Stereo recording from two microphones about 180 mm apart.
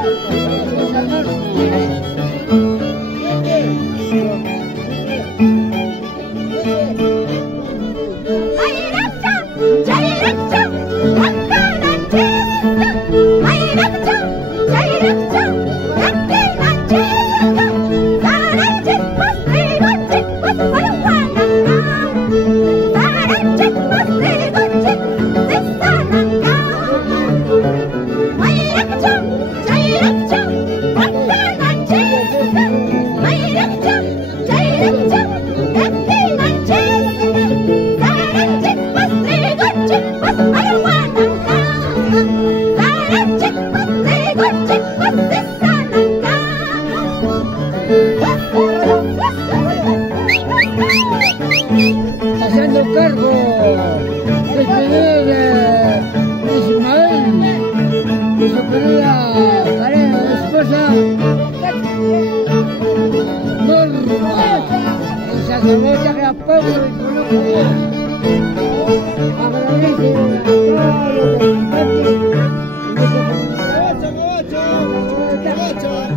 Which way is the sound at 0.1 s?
25° left (ahead or behind).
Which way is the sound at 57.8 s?
10° left (ahead or behind).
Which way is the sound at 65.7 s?
65° right (ahead or behind).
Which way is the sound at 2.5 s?
30° left (ahead or behind).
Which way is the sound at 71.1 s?
10° left (ahead or behind).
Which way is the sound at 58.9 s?
60° right (ahead or behind).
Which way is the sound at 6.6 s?
40° left (ahead or behind).